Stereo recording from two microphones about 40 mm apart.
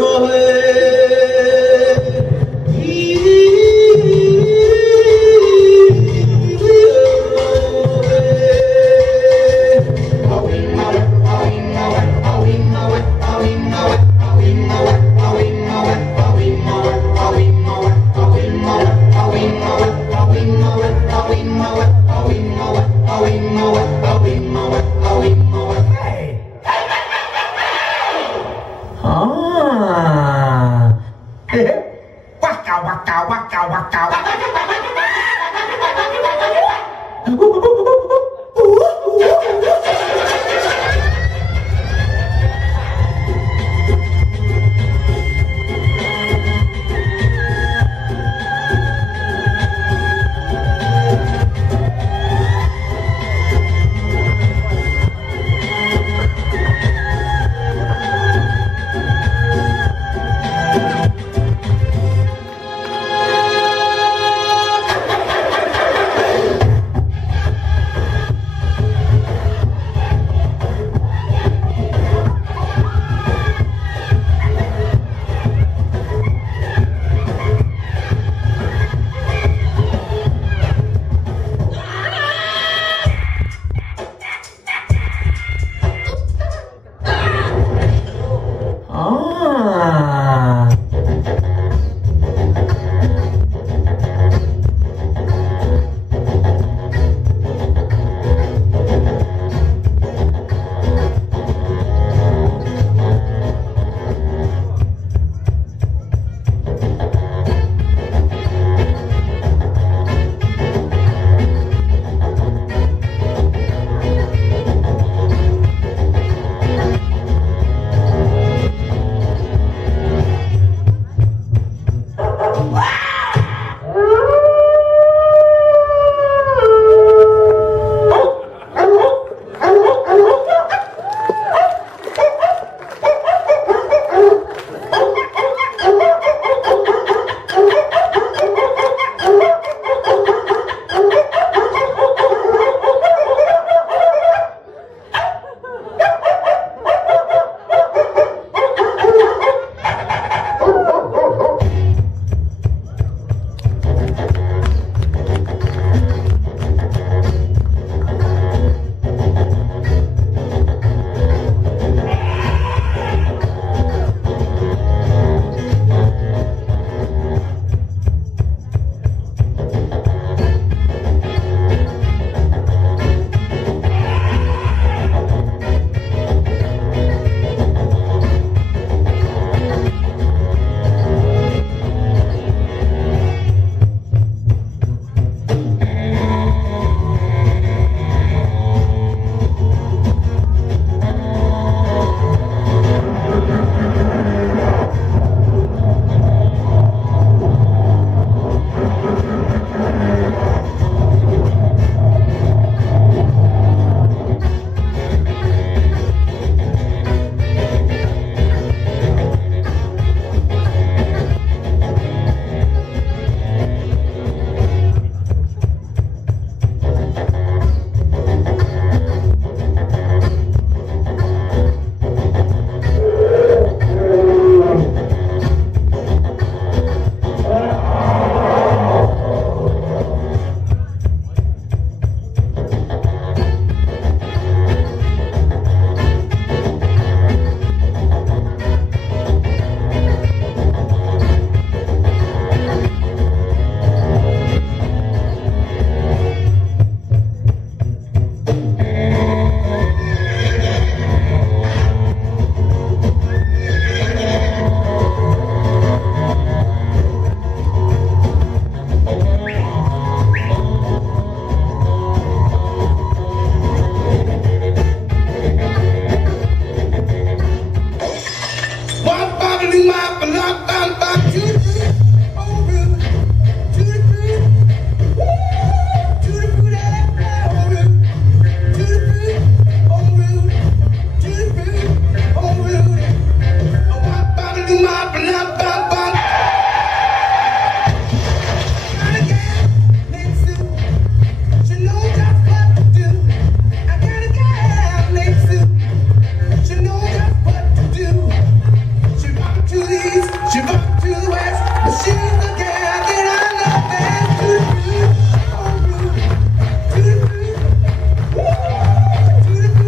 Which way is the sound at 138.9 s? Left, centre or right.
Centre.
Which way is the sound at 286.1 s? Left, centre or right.
Centre.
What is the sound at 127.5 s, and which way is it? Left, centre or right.
Howl, centre.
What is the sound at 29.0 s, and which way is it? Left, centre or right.
Dog, centre.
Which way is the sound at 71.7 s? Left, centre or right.
Centre.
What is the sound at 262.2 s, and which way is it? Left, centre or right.
Music, centre.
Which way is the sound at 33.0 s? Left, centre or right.
Centre.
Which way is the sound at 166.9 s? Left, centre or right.
Centre.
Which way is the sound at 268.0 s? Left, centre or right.
Centre.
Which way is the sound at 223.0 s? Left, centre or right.
Centre.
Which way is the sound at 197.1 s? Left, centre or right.
Centre.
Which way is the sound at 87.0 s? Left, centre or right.
Centre.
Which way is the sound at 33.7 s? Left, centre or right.
Centre.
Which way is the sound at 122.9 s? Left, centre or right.
Centre.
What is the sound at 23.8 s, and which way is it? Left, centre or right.
Music, centre.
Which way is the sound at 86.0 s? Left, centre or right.
Centre.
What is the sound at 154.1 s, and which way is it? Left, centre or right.
Music, centre.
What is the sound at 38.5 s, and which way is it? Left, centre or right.
Music, centre.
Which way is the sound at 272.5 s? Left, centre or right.
Centre.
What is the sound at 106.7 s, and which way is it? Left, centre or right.
Music, centre.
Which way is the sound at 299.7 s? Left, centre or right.
Centre.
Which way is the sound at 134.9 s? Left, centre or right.
Centre.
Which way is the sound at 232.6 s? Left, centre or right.
Centre.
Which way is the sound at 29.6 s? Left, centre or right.
Centre.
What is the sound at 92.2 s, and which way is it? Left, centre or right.
Music, centre.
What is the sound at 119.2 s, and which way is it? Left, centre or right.
Music, centre.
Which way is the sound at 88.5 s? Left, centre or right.
Centre.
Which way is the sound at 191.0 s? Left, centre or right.
Centre.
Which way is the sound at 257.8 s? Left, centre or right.
Centre.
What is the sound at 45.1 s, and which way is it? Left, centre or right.
Music, centre.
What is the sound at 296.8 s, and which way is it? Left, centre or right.
Music, centre.